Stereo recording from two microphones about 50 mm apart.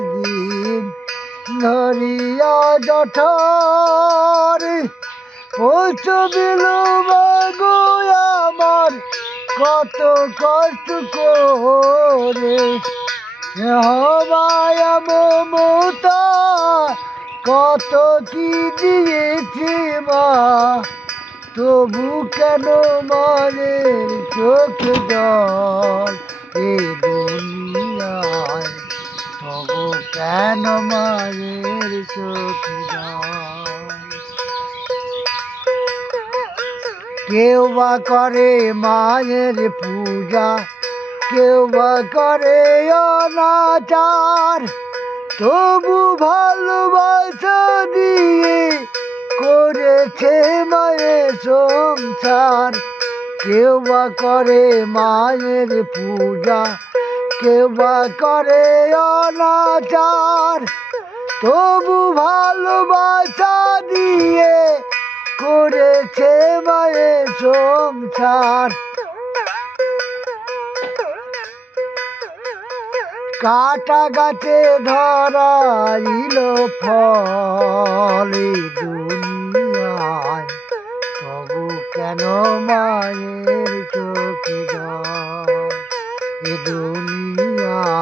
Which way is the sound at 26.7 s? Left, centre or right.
Centre.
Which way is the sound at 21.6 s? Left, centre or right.
Centre.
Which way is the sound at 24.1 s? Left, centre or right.
Centre.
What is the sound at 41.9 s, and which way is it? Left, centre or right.
Music, centre.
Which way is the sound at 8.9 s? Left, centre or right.
Centre.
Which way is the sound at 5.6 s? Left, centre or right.
Centre.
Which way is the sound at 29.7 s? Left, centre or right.
Centre.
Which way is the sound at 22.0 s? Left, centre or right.
Centre.